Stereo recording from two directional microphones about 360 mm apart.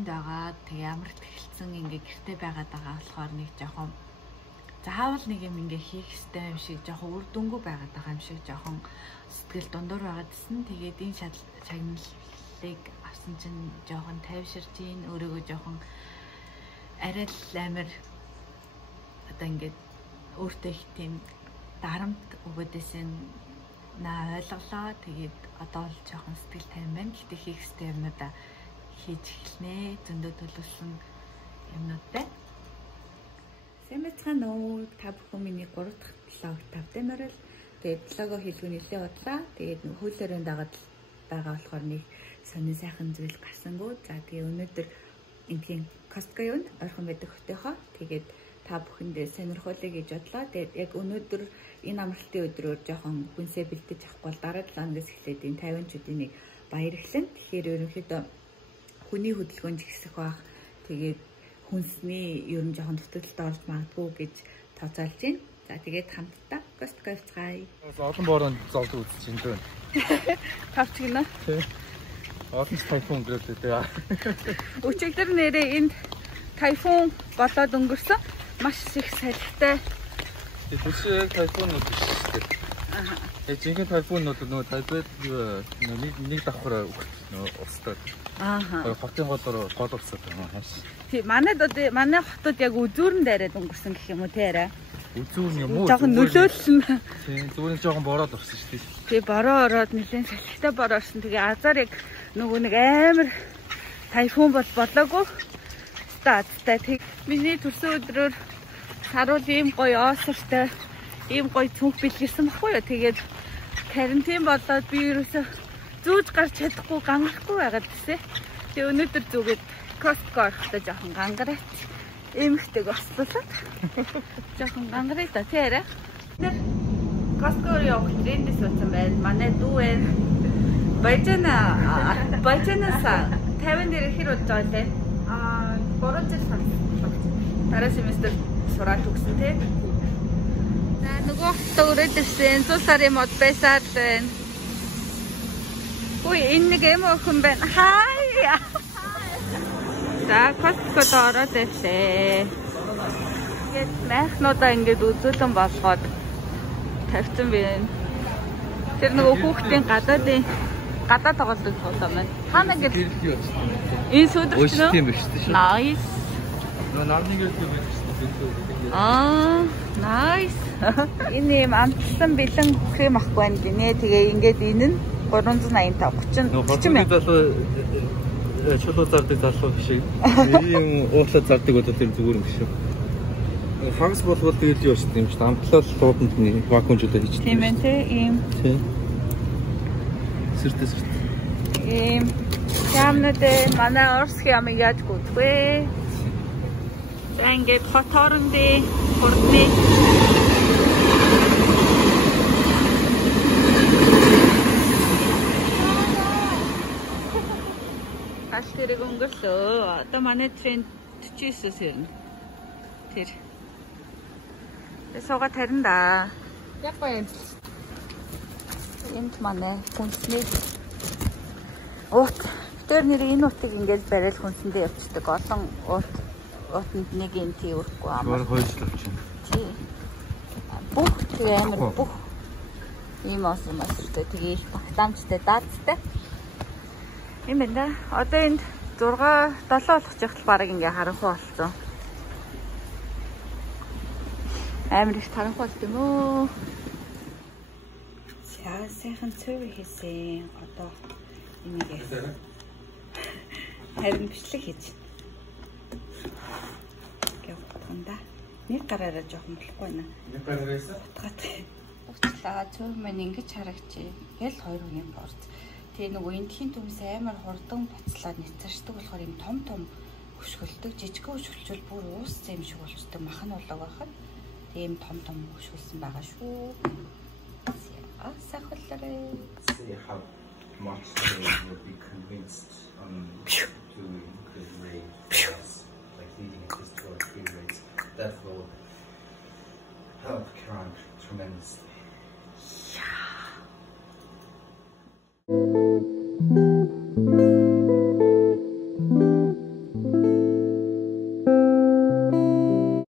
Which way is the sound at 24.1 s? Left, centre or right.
Centre.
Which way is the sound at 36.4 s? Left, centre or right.
Centre.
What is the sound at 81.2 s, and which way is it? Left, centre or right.
Speech, centre.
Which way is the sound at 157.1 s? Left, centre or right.
Centre.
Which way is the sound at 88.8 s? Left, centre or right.
Centre.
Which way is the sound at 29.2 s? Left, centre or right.
Centre.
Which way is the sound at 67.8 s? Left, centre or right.
Centre.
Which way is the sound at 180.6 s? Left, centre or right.
Left.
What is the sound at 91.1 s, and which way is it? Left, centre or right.
Speech, centre.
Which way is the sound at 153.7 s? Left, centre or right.
Centre.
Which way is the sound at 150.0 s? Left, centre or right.
Centre.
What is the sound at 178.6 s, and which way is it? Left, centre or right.
Speech, centre.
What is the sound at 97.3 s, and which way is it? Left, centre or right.
Speech, centre.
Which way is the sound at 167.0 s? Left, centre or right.
Centre.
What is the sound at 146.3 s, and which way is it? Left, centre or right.
Speech, centre.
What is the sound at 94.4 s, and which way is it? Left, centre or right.
Speech, centre.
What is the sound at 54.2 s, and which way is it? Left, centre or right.
Speech, centre.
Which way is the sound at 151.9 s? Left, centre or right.
Centre.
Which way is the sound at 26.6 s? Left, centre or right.
Centre.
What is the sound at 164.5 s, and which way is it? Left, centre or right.
Speech, left.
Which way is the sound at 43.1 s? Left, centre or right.
Centre.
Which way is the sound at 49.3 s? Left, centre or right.
Centre.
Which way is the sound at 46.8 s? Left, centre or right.
Centre.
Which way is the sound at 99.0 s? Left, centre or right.
Centre.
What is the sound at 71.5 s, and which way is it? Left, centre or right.
Speech, centre.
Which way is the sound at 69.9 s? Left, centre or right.
Centre.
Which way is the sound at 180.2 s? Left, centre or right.
Centre.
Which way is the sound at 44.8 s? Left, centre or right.
Centre.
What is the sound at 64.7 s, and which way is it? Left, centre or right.
Speech, centre.